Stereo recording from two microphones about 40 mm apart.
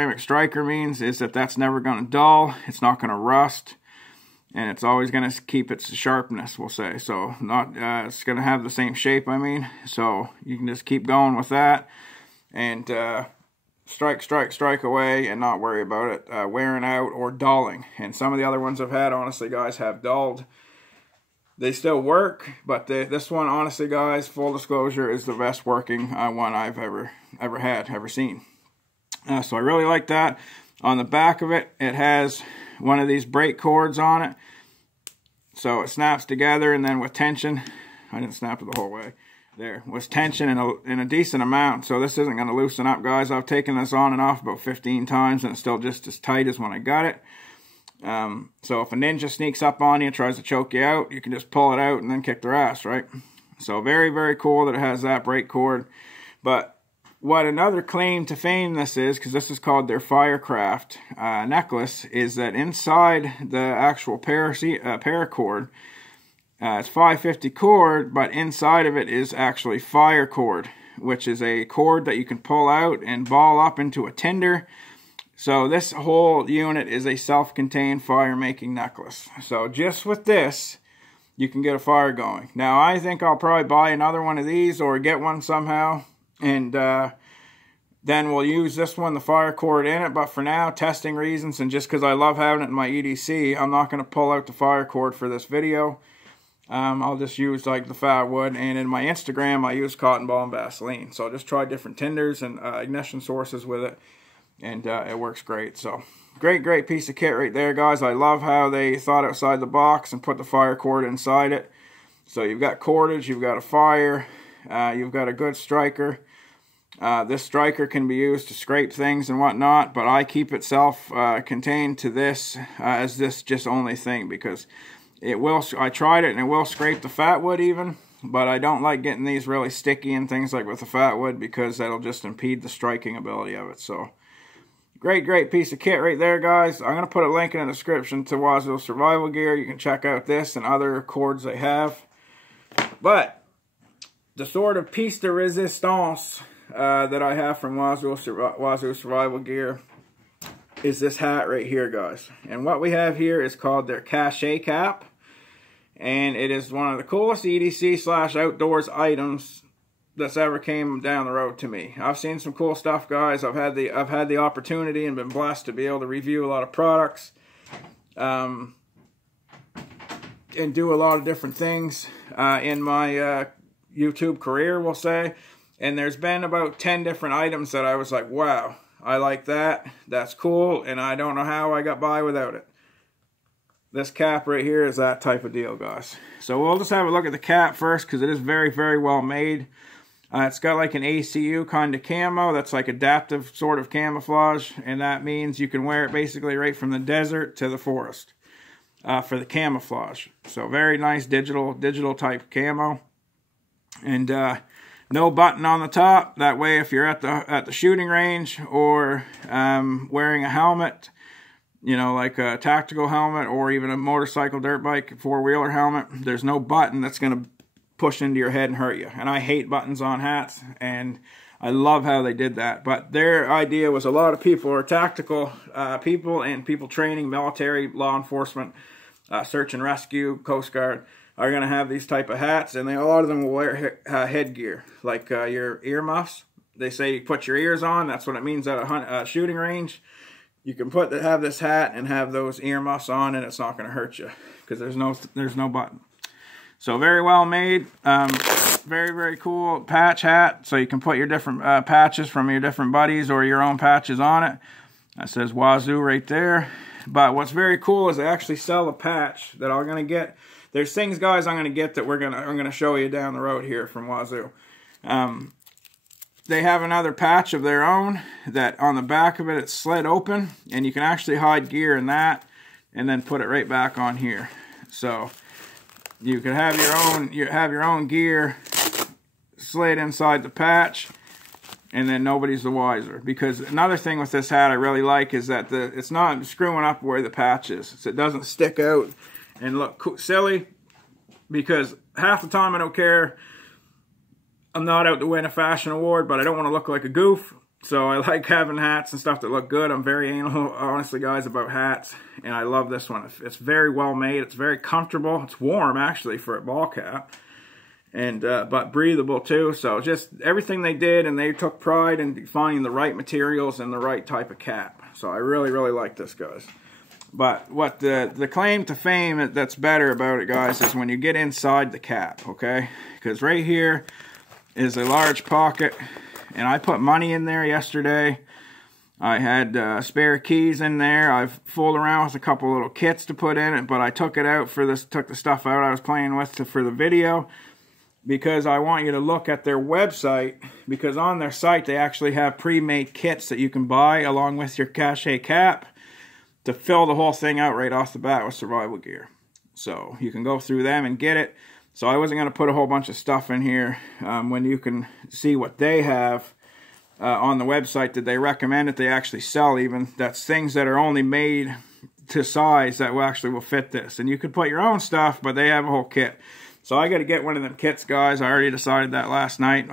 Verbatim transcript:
Ceramic striker means is that that's never going to dull, it's not going to rust, and it's always going to keep its sharpness, we'll say. So not uh, it's going to have the same shape, I mean. So you can just keep going with that and uh, strike, strike, strike away and not worry about it uh, wearing out or dulling. And some of the other ones I've had, honestly, guys, have dulled. They still work, but they, this one, honestly, guys, full disclosure, is the best working uh, one I've ever ever had, ever seen. Uh, so I really like that. On the back of it, it has one of these brake cords on it. So it snaps together, and then with tension, I didn't snap it the whole way. There, with tension in a, in a decent amount. So this isn't going to loosen up, guys. I've taken this on and off about fifteen times, and it's still just as tight as when I got it. Um, so if a ninja sneaks up on you and tries to choke you out, you can just pull it out and then kick their ass, right? So very, very cool that it has that brake cord. But what another claim to fame this is, because this is called their Firecraft uh, necklace, is that inside the actual para uh, paracord, uh, it's five fifty cord, but inside of it is actually fire cord, which is a cord that you can pull out and ball up into a tinder. So this whole unit is a self-contained fire-making necklace. So just with this, you can get a fire going. Now, I think I'll probably buy another one of these or get one somehow. And uh, then we'll use this one, the fire cord in it. But for now, testing reasons, and just because I love having it in my E D C, I'm not going to pull out the fire cord for this video. Um, I'll just use like the fat wood. And in my Instagram, I use cotton ball and Vaseline. So I'll just try different tinders and uh, ignition sources with it. And uh, it works great. So great, great piece of kit right there, guys. I love how they thought outside the box and put the fire cord inside it. So you've got cordage, you've got a fire, uh, you've got a good striker. Uh, this striker can be used to scrape things and whatnot, but I keep it self-contained uh, to this uh, as this just only thing, because it will. I tried it and it will scrape the fat wood even, but I don't like getting these really sticky and things like with the fat wood, because that'll just impede the striking ability of it. So great, great piece of kit right there, guys. I'm going to put a link in the description to Wazoo Survival Gear. You can check out this and other cords they have. But the sort of piece de resistance uh, that I have from Wazoo, Sur Wazoo Survival Gear is this hat right here, guys. And what we have here is called their Cache Cap. And it is one of the coolest E D C slash outdoors items that's ever came down the road to me. I've seen some cool stuff, guys. I've had the I've had the opportunity and been blessed to be able to review a lot of products, um, and do a lot of different things uh, in my uh, YouTube career, we'll say. And there's been about ten different items that I was like, wow, I like that. That's cool, and I don't know how I got by without it. This cap right here is that type of deal, guys. So we'll just have a look at the cap first, because it is very, very well made. Uh, it's got like an A C U kind of camo that's like adaptive sort of camouflage, and that means you can wear it basically right from the desert to the forest uh, for the camouflage. So very nice digital digital type camo. And uh, no button on the top. That way, if you're at the at the shooting range or um, wearing a helmet, you know, like a tactical helmet or even a motorcycle, dirt bike, four-wheeler helmet, there's no button that's going to push into your head and hurt you. And I hate buttons on hats, and I love how they did that. But their idea was a lot of people are tactical uh, people and people training, military, law enforcement, uh, search and rescue, Coast Guard, are going to have these type of hats, and they, a lot of them will wear uh, headgear, like uh, your earmuffs. They say you put your ears on. That's what it means at a hunt, uh, shooting range. You can put have this hat and have those earmuffs on, and it's not going to hurt you because there's no there's no button. So very well made, um, very very cool patch hat. So you can put your different uh, patches from your different buddies or your own patches on it. That says Wazoo right there. But what's very cool is they actually sell a patch that I'm going to get. There's things, guys, I'm going to get that we're gonna I'm going to show you down the road here from Wazoo. Um, They have another patch of their own that on the back of it, it's slid open, and you can actually hide gear in that and then put it right back on here. So you can have your own you have your own gear slid inside the patch, and then nobody's the wiser. Because another thing with this hat I really like is that the it's not screwing up where the patch is, so it doesn't stick out and look silly. Because half the time I don't care. I'm not out to win a fashion award, but I don't want to look like a goof. So I like having hats and stuff that look good. I'm very anal, honestly, guys, about hats. And I love this one. It's very well made. It's very comfortable. It's warm, actually, for a ball cap. And uh, but breathable, too. So just everything they did, and they took pride in finding the right materials and the right type of cap. So I really, really like this, guys. But what the, the claim to fame that's better about it, guys, is when you get inside the cap, okay? Because right here is a large pocket, and I put money in there yesterday. I had uh, spare keys in there. I've fooled around with a couple little kits to put in it, but I took it out for this, took the stuff out I was playing with to, for the video, because I want you to look at their website, because on their site they actually have pre-made kits that you can buy along with your Cache cap to fill the whole thing out right off the bat with survival gear. So you can go through them and get it. So I wasn't going to put a whole bunch of stuff in here um, when you can see what they have uh, on the website that they recommend that they actually sell even. That's things that are only made to size that will actually will fit this. And you could put your own stuff, but they have a whole kit. So I got to get one of them kits, guys. I already decided that last night.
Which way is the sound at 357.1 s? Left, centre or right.
Left.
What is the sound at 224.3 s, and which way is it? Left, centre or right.
Speech, left.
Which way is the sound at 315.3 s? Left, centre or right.
Left.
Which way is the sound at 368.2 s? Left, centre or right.
Centre.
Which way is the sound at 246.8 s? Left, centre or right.
Centre.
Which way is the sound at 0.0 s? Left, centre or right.
Centre.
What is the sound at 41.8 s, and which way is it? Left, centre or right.
Speech, left.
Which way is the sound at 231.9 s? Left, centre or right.
Left.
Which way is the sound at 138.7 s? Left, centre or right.
Right.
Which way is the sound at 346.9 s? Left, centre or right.
Centre.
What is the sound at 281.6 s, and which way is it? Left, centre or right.
Crumpling, centre.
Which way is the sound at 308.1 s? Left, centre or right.
Left.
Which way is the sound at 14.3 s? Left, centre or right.
Centre.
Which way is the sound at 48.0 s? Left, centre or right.
Centre.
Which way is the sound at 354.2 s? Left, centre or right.
Left.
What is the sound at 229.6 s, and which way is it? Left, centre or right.
Speech, centre.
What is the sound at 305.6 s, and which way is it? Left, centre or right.
Speech, left.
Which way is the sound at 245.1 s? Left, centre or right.
Left.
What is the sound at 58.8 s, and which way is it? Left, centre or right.
Speech, left.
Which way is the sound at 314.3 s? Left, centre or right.
Left.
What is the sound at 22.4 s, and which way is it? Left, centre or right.
Speech, left.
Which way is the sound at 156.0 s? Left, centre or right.
Centre.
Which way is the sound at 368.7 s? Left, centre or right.
Left.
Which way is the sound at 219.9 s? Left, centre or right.
Centre.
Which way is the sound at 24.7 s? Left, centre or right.
Left.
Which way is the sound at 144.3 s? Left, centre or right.
Left.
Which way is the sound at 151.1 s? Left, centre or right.
Left.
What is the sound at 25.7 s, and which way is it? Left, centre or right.
Speech, centre.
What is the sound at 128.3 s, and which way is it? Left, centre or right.
Speech, left.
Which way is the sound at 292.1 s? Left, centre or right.
Left.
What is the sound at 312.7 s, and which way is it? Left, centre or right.
Speech, centre.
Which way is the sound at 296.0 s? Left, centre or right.
Left.